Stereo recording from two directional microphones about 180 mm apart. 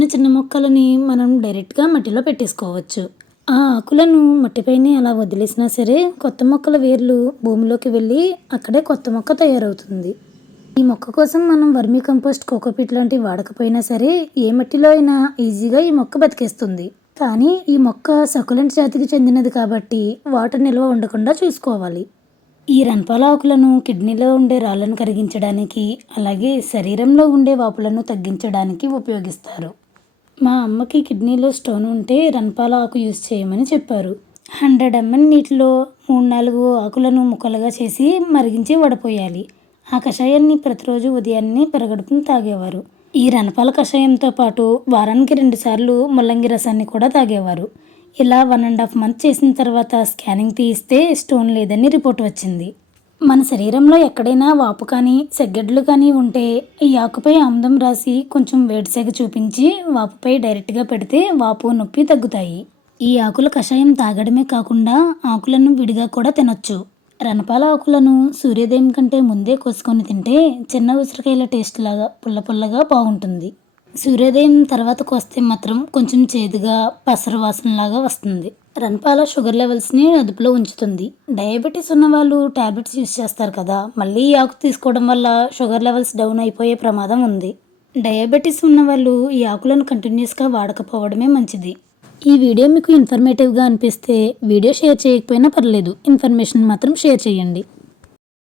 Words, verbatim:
చిన్న చిన్న మొక్కలని మనం డైరెక్ట్గా మట్టిలో పెట్టేసుకోవచ్చు. ఆ ఆకులను మట్టిపైనే అలా వదిలేసినా సరే కొత్త మొక్కల వేర్లు భూమిలోకి వెళ్ళి అక్కడే కొత్త మొక్క తయారవుతుంది. ఈ మొక్క కోసం మనం వర్మీ కంపోస్ట్, కోకోపీట్ లాంటివి వాడకపోయినా సరే ఏ మట్టిలో అయినా ఈజీగా ఈ మొక్క బతికేస్తుంది. కానీ ఈ మొక్క సకులెంట్ జాతికి చెందినది కాబట్టి వాటర్ నిల్వ ఉండకుండా చూసుకోవాలి. ఈ రణపాల ఆకులను కిడ్నీలో ఉండే రాళ్లను కరిగించడానికి, అలాగే శరీరంలో ఉండే వాపులను తగ్గించడానికి ఉపయోగిస్తారు. మా అమ్మకి కిడ్నీలో స్టోన్ ఉంటే రణపాల ఆకు యూజ్ చేయమని చెప్పారు. హండ్రెడ్ ఎంఎల్ నీటిలో మూడు నాలుగు ఆకులను ముక్కలుగా చేసి మరిగించి వడపోయాలి. ఆ కషాయాన్ని ప్రతిరోజు ఉదయాన్నే పెరగడుపును తాగేవారు. ఈ రణపాల కషాయంతో పాటు వారానికి రెండు సార్లు ముల్లంగి రసాన్ని కూడా తాగేవారు. ఇలా వన్ అండ్ హాఫ్ మంత్ చేసిన తర్వాత స్కానింగ్ తీయిస్తే స్టోన్ లేదని రిపోర్ట్ వచ్చింది. మన శరీరంలో ఎక్కడైనా వాపు కానీ సెగ్గడ్లు కానీ ఉంటే ఈ ఆకుపై ఆముదం రాసి కొంచెం వేడిసేగ చూపించి వాపుపై డైరెక్ట్గా పెడితే వాపు నొప్పి తగ్గుతాయి. ఈ ఆకుల కషాయం తాగడమే కాకుండా ఆకులను విడిగా కూడా తినొచ్చు. రణపాల ఆకులను సూర్యోదయం కంటే ముందే కోసుకొని తింటే చిన్న ఉసిరికాయల టేస్ట్ లాగా పుల్ల పుల్లగా బాగుంటుంది. సూర్యోదయం తర్వాత కోస్తే మాత్రం కొంచెం చేదుగా పసరు వాసనలాగా వస్తుంది. రణపాల షుగర్ లెవెల్స్ని అదుపులో ఉంచుతుంది. డయాబెటీస్ ఉన్న వాళ్ళు టాబ్లెట్స్ యూజ్ చేస్తారు కదా, మళ్ళీ ఈ ఆకు తీసుకోవడం వల్ల షుగర్ లెవెల్స్ డౌన్ అయిపోయే ప్రమాదం ఉంది. డయాబెటీస్ ఉన్న వాళ్ళు ఈ ఆకులను కంటిన్యూస్గా వాడకపోవడమే మంచిది. ఈ వీడియో మీకు ఇన్ఫర్మేటివ్గా అనిపిస్తే వీడియో షేర్ చేయకపోయినా పర్లేదు, ఇన్ఫర్మేషన్ మాత్రం షేర్ చేయండి.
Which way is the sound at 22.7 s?
35° left (ahead or behind).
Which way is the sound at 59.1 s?
30° left (ahead or behind).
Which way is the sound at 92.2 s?
30° left (ahead or behind).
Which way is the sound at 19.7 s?
15° left (ahead or behind).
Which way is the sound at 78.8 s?
30° left (ahead or behind).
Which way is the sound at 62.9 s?
40° left (ahead or behind).